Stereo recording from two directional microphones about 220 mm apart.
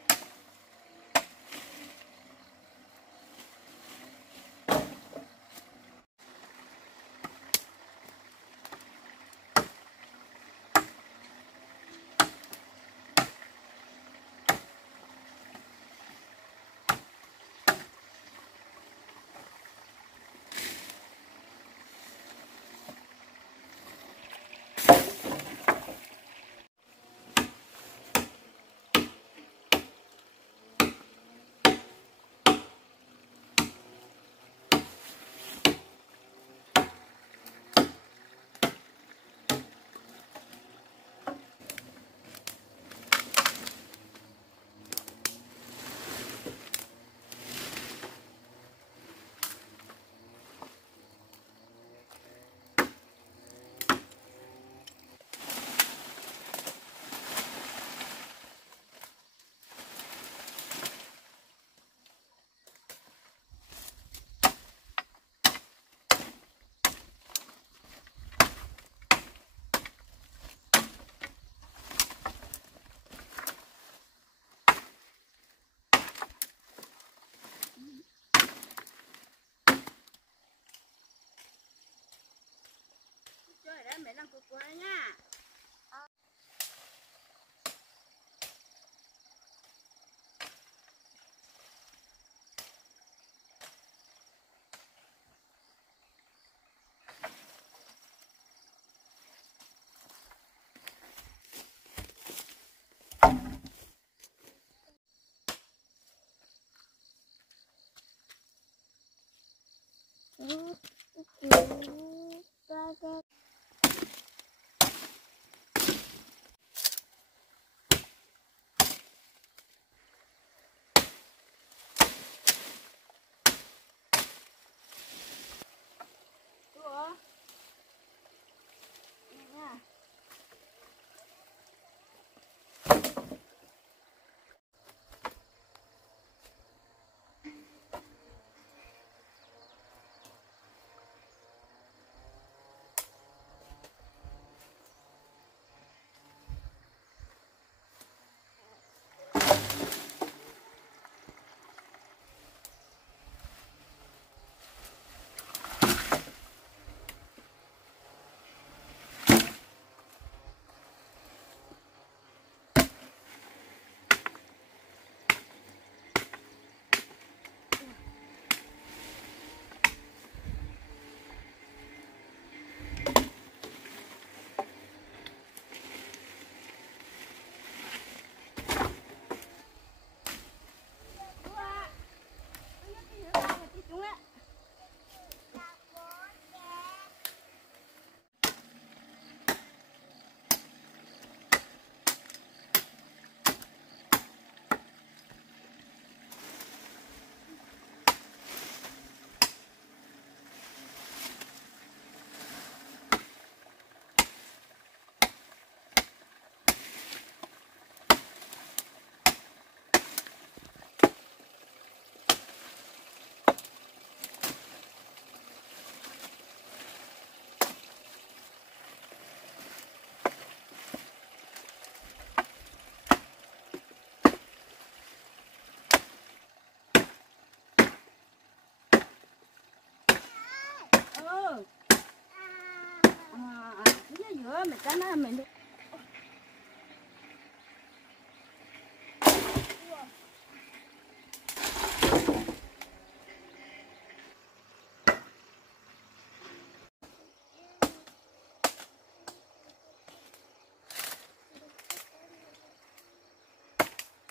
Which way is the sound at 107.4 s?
15° left (ahead or behind).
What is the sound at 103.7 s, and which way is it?
Roaring cats, 35° left (ahead or behind).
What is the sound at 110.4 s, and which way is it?
Bird, 25° left (ahead or behind).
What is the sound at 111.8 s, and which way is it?
Child singing, 30° left (ahead or behind).